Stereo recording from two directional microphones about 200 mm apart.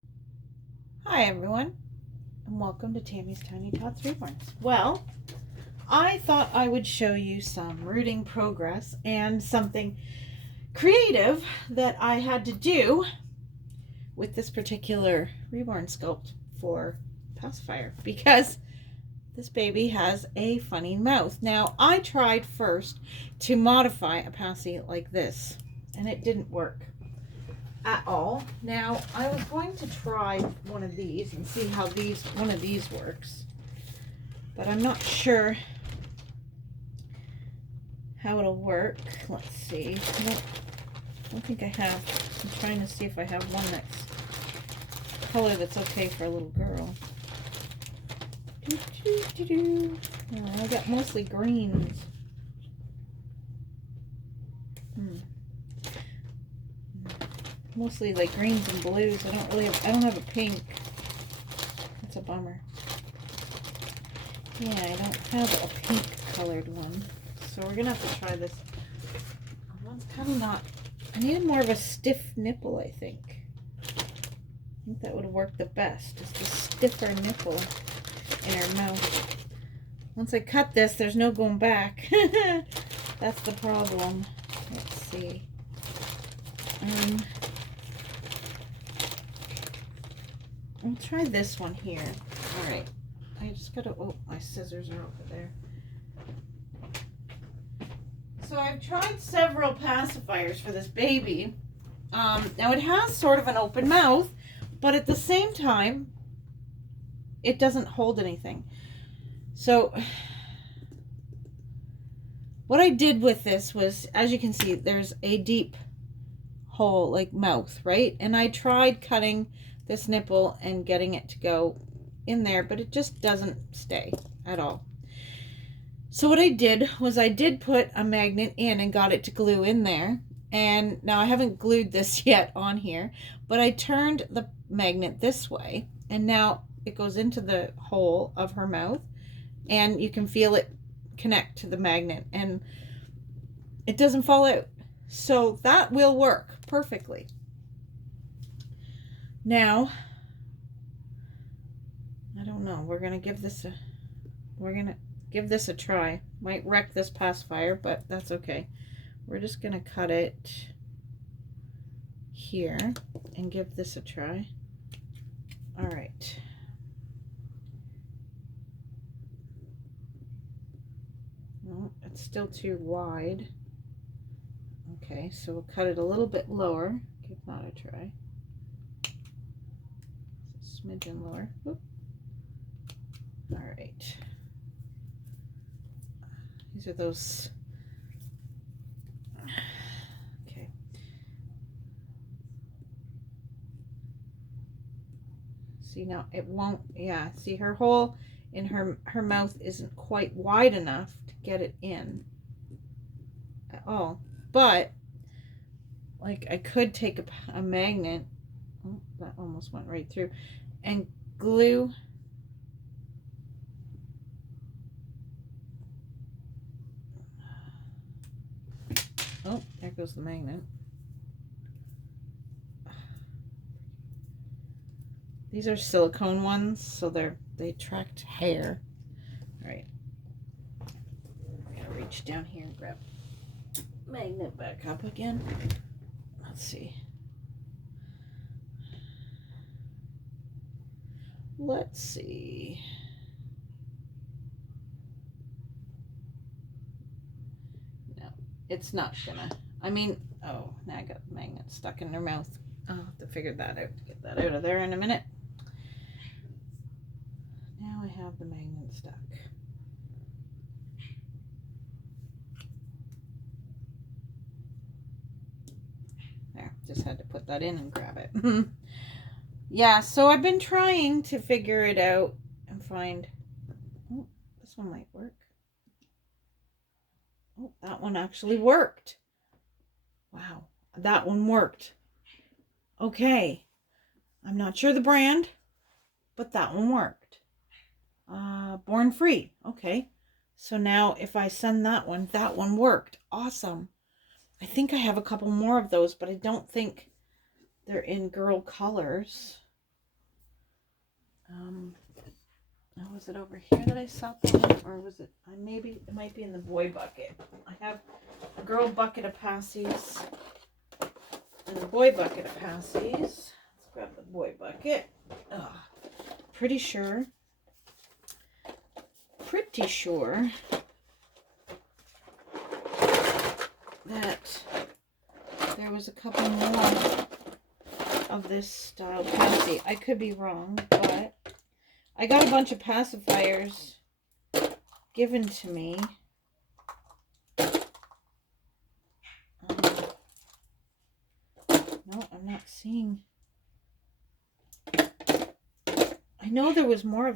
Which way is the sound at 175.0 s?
30° right (ahead or behind).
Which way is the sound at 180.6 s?
30° right (ahead or behind).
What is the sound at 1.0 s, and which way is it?
A woman's voice, 30° right (ahead or behind).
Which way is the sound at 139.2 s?
35° right (ahead or behind).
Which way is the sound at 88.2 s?
30° right (ahead or behind).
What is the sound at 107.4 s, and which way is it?
Speech, 30° right (ahead or behind).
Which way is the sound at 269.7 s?
20° right (ahead or behind).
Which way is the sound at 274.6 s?
30° right (ahead or behind).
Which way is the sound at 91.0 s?
40° right (ahead or behind).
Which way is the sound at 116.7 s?
30° right (ahead or behind).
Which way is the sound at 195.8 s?
30° right (ahead or behind).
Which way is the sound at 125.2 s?
30° right (ahead or behind).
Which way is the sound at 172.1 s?
30° right (ahead or behind).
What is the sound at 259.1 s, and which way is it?
Speech, 25° right (ahead or behind).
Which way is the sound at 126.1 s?
30° right (ahead or behind).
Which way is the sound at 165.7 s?
30° right (ahead or behind).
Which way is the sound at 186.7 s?
35° right (ahead or behind).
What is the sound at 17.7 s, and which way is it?
A woman's voice, 35° right (ahead or behind).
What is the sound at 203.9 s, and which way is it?
Speech, 30° right (ahead or behind).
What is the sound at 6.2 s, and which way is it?
A woman's voice, 45° right (ahead or behind).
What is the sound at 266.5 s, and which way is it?
Speech, 30° right (ahead or behind).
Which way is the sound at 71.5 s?
35° right (ahead or behind).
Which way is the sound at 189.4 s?
40° right (ahead or behind).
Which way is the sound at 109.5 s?
30° right (ahead or behind).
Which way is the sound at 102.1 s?
30° right (ahead or behind).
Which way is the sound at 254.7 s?
25° right (ahead or behind).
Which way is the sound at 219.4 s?
35° right (ahead or behind).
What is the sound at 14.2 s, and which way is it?
A woman's voice, 35° right (ahead or behind).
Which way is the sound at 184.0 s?
30° right (ahead or behind).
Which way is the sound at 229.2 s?
40° right (ahead or behind).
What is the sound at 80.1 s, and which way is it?
Speech, 40° right (ahead or behind).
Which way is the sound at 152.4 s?
30° right (ahead or behind).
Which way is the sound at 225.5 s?
35° right (ahead or behind).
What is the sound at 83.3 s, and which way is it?
Speech, 25° right (ahead or behind).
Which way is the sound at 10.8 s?
30° right (ahead or behind).